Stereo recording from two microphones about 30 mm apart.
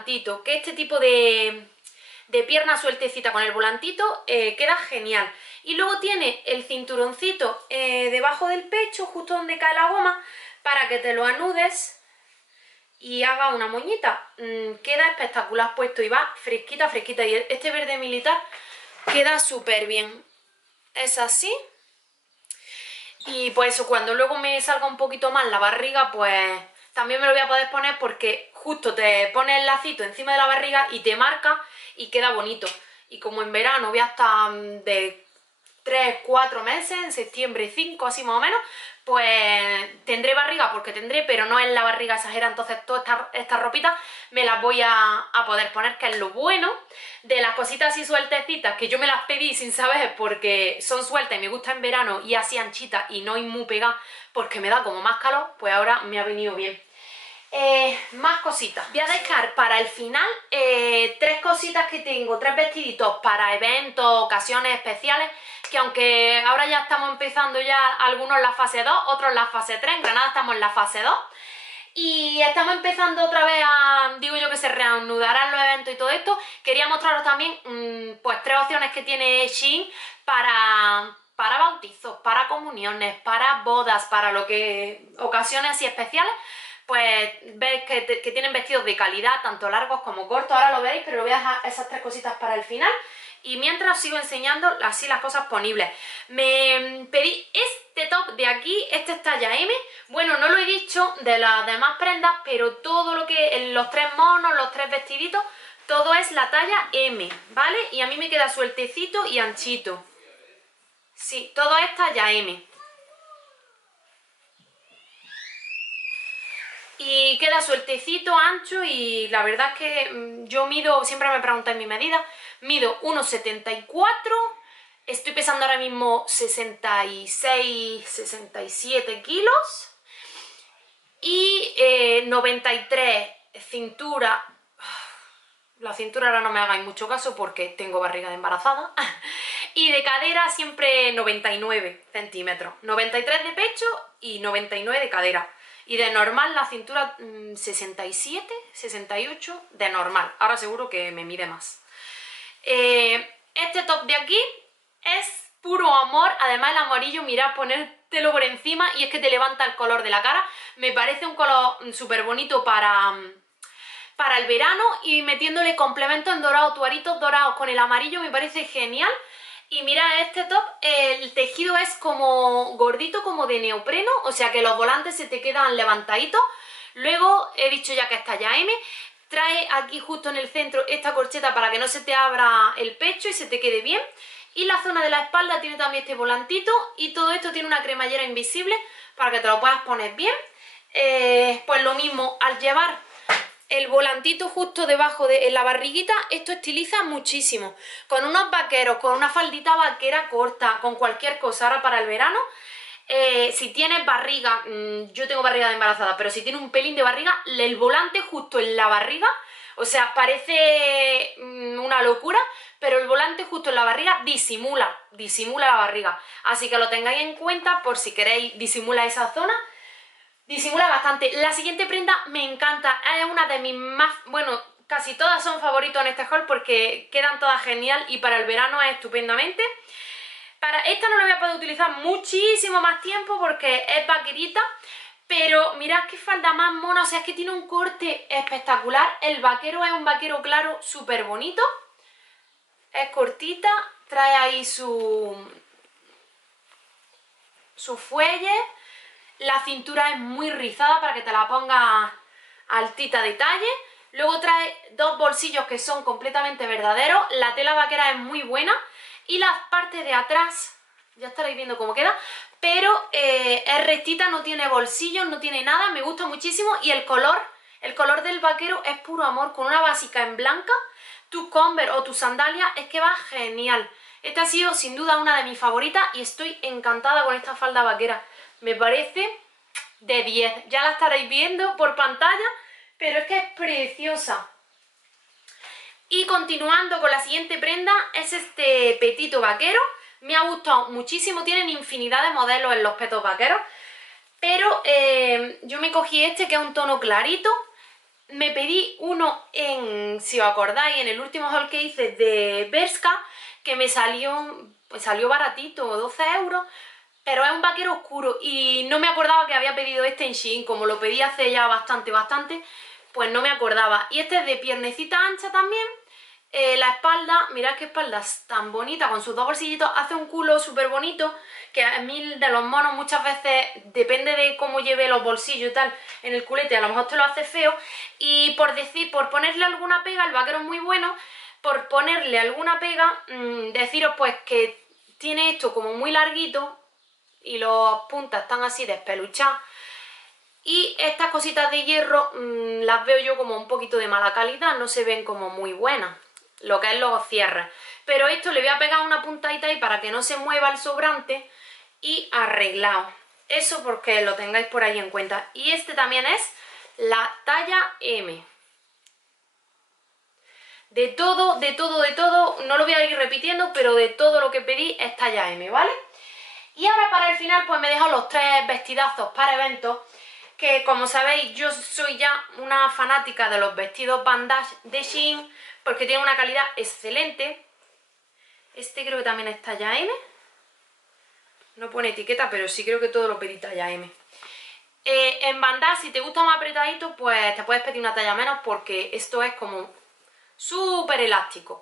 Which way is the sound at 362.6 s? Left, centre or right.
Centre.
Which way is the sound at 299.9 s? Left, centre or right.
Centre.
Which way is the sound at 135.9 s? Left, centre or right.
Centre.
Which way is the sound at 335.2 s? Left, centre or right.
Left.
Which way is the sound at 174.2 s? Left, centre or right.
Centre.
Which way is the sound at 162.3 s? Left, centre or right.
Centre.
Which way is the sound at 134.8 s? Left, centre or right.
Centre.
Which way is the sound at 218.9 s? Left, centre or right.
Left.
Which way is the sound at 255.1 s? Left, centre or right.
Centre.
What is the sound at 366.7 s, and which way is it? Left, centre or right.
Child singing, left.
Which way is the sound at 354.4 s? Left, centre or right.
Centre.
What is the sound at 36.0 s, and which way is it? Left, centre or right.
A woman's voice, left.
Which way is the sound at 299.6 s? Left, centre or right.
Left.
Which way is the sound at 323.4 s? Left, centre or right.
Centre.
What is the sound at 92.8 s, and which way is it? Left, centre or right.
A woman's voice, left.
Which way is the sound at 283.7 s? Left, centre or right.
Left.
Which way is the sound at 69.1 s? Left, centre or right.
Centre.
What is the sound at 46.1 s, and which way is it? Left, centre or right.
Speech, centre.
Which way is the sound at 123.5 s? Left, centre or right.
Centre.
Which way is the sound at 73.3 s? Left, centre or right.
Left.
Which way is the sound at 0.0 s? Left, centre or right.
Centre.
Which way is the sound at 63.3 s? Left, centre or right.
Centre.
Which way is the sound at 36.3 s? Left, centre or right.
Left.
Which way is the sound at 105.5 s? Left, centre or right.
Left.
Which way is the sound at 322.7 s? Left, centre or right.
Left.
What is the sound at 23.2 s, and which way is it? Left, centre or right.
A woman's voice, centre.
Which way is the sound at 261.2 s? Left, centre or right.
Left.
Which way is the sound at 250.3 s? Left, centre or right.
Centre.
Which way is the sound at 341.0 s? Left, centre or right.
Left.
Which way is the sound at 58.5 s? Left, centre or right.
Left.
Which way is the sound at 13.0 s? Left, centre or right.
Centre.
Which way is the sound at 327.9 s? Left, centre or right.
Centre.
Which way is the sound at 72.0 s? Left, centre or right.
Left.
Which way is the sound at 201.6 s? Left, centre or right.
Left.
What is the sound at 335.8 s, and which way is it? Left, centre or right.
A woman's voice, centre.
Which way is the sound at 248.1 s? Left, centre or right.
Centre.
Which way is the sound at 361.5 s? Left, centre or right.
Centre.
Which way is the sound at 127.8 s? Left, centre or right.
Centre.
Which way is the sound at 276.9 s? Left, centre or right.
Centre.